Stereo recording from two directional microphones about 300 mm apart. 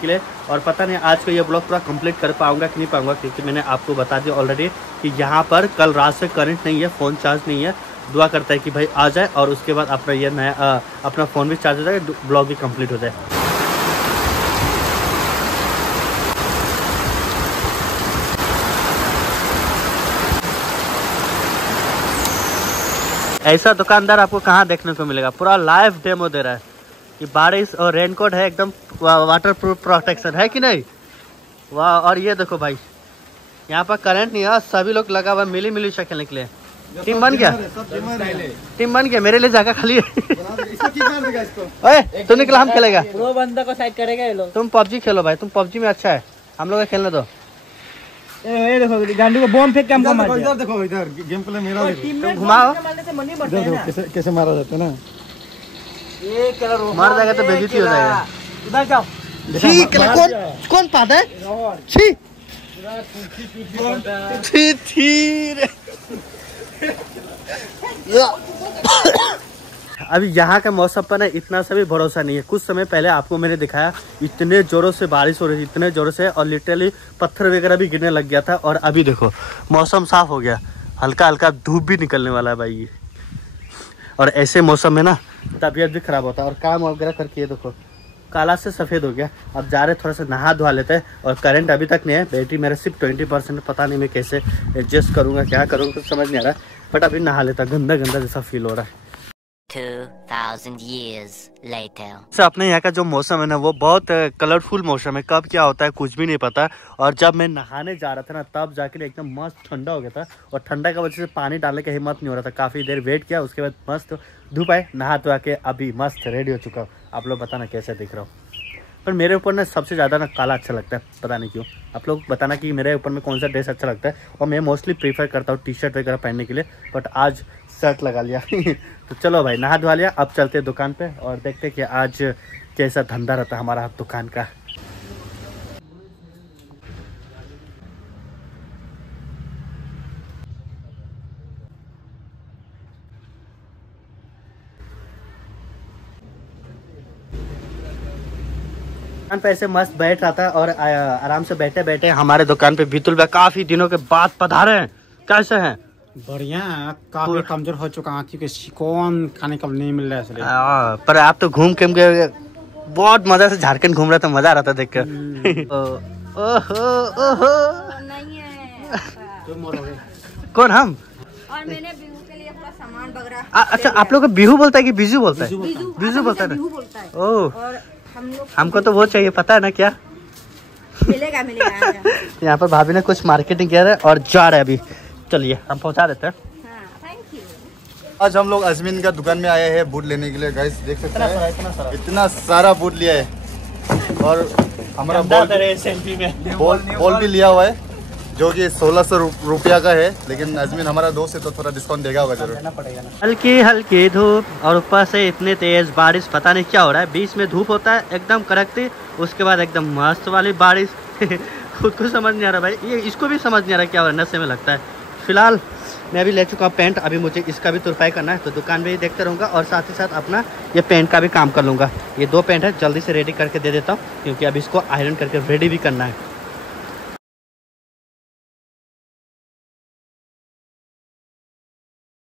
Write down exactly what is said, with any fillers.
लिए। और पता नहीं आज का ये ब्लॉग पूरा कंप्लीट कर पाऊंगा कि नहीं पाऊंगा, क्योंकि मैंने आपको बता दिया ऑलरेडी कि यहाँ पर कल रात से करंट नहीं है, फ़ोन चार्ज नहीं है। दुआ करता है कि भाई आ जाए और उसके बाद अपना ये नया अपना फ़ोन भी चार्ज हो जाए, ब्लॉग भी कंप्लीट हो जाए। ऐसा दुकानदार आपको कहाँ देखने को मिलेगा, पूरा लाइव डेमो दे रहा है कि बारिश और रेनकोट है, एकदम वाटर प्रूफ प्रोटेक्शन है कि नहीं। वाह। और ये देखो भाई यहाँ पर करंट नहीं है, सभी लोग लगा हुआ मिली मिली शक्ल निकले। टीम बन गया, टीम बन गया। मेरे लिए जगह खाली है। तू निकला, हम खेलेगा। वो बंदा को साइड करेगा ये लोग। तुम पबजी खेलो भाई, तुम पबजी में अच्छा है, हम लोग खेलने दो। ए देखो गांडी को बम फेंक के हमको मार दिया। इधर देखो, इधर गेम प्ले मेरा देखो, घुमाओ कैसे कैसे मारा जाता है ना। ये कलर मार जाएगा तो बेइज्जती हो जाएगा। उधर जाओ। छी कौन कौन पाता है? छी छी छी। अभी यहाँ का मौसम पर ना इतना सा भी भरोसा नहीं है। कुछ समय पहले आपको मैंने दिखाया इतने जोरों से बारिश हो रही थी, इतने जोरों से, और लिटरली पत्थर वगैरह भी गिरने लग गया था। और अभी देखो मौसम साफ हो गया, हल्का हल्का धूप भी निकलने वाला है भाई। और ऐसे मौसम में ना तबीयत भी खराब होता है। और काम वगैरह करके देखो काला से सफ़ेद हो गया। अब जा रहे थोड़ा सा नहा धोवा लेते हैं। और करंट अभी तक नहीं है, बैटरी मेरा सिर्फ ट्वेंटी परसेंट। पता नहीं मैं कैसे एडजस्ट करूँगा, क्या करूँगा कुछ समझ नहीं आ रहा, बट अभी नहा लेता। गंदा गंदा जैसा फील हो रहा है। two thousand years later. so, अपने यहाँ का जो मौसम है ना वो बहुत कलरफुल मौसम है, कब क्या होता है कुछ भी नहीं पता। और जब मैं नहाने जा रहा था ना तब जाके एकदम मस्त ठंडा हो गया था। और ठंडा का वजह से पानी डालने का हिम्मत नहीं हो रहा था, काफ़ी देर वेट किया, उसके बाद मस्त धूप आए, नहा तो आके अभी मस्त रेडी हो चुका हूँ। आप लोग बताना कैसे दिख रहा हूँ। पर मेरे ऊपर ना सबसे ज़्यादा ना काला अच्छा लगता है, पता नहीं क्यों। आप लोग बताना कि मेरे ऊपर में कौन सा ड्रेस अच्छा लगता है। और मैं मोस्टली प्रीफर करता हूँ टी शर्ट वगैरह पहनने के लिए, बट आज शर्ट लगा लिया। तो चलो भाई नहा धोवा लिया, अब चलते हैं दुकान पे और देखते हैं कि आज कैसा धंधा रहता है हमारा दुकान का। दुकान पे ऐसे मस्त बैठ रहा था और आराम से बैठे बैठे हमारे दुकान पे बीतुल भाई काफी दिनों के बाद पधारे हैं। कैसे हैं? बढ़िया, काफी कमजोर हो चुका आँखी के सिकोन खाने का नहीं मिल रहा है इसलिए। आ, पर आप तो घूम के बहुत मजा से झारखंड घूम रहा था, मजा आ रहा था देख कर। कौन हम? और मैंने बिहू के लिए पूरा सामान वगैरह। अच्छा आप लोग बिहू बोलता है कि बिजू बोलता है? बिजू बोलता है। ओह हम लोग, हमको तो वो चाहिए, पता है ना क्या मिलेगा मिलेगा। यहाँ पर भाभी ने कुछ मार्केटिंग किया है और जा रहे हैं अभी, चलिए हम पहुँचा देते हैं। हाँ, थैंक यू। आज हम लोग अजमीन का दुकान में आए हैं बूट लेने के लिए। गाइस देख सकते हैं इतना सारा इतना सारा बूट लिया है। और हमारा बॉल सेल्फी में बॉल बॉल भी लिया हुआ है जो कि सोलह सौ रुपया का है, लेकिन अजमीन हमारा दोस्त है तो थोड़ा डिस्काउंट देगा होगा जरूर। हल्की हल्की धूप और ऊपर से इतनी तेज बारिश, पता नहीं क्या हो रहा है। बीच में धूप होता है एकदम कड़कती, उसके बाद एकदम मस्त वाली बारिश। खुद को समझ नहीं आ रहा भाई, ये इसको भी समझ नहीं आ रहा क्या हो रहा है, नशे में लगता है। फिलहाल मैं अभी ले चुका हूँ पेंट, अभी मुझे इसका भी तुरपाई करना है तो दुकान में ही देखते रहूँगा और साथ ही साथ अपना ये पेंट का भी काम कर लूँगा। ये दो पेंट है, जल्दी से रेडी करके दे देता हूँ क्योंकि अभी इसको आयरन करके रेडी भी करना है।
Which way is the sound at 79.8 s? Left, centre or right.
Centre.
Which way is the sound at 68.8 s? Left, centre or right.
Centre.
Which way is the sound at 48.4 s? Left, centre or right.
Centre.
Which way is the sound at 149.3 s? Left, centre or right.
Centre.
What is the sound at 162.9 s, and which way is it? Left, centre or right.
Speech, centre.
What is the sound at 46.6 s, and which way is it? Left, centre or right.
Speech, centre.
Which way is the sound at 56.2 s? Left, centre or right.
Centre.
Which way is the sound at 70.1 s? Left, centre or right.
Centre.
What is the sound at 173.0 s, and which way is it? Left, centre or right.
Speech, centre.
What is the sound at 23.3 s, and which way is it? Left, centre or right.
Speech, centre.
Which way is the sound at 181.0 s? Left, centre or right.
Centre.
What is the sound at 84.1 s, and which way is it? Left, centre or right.
Speech, centre.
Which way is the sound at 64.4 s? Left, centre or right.
Centre.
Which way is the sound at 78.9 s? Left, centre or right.
Left.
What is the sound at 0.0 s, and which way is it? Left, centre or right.
Speech, centre.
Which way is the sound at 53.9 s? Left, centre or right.
Left.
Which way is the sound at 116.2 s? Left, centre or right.
Centre.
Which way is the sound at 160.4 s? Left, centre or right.
Centre.